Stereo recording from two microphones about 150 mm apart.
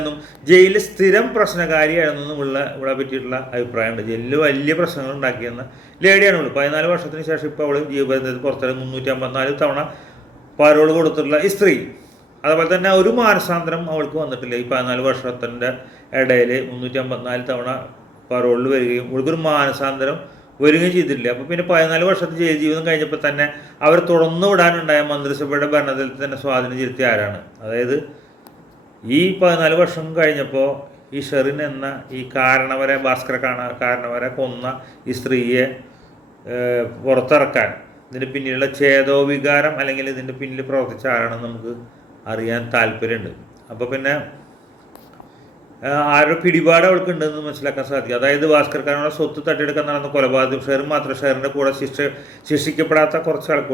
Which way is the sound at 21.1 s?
20° right (ahead or behind).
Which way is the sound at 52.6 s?
20° right (ahead or behind).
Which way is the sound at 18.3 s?
15° right (ahead or behind).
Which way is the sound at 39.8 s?
20° left (ahead or behind).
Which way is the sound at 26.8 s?
20° right (ahead or behind).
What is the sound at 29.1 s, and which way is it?
A man's voice, 20° right (ahead or behind).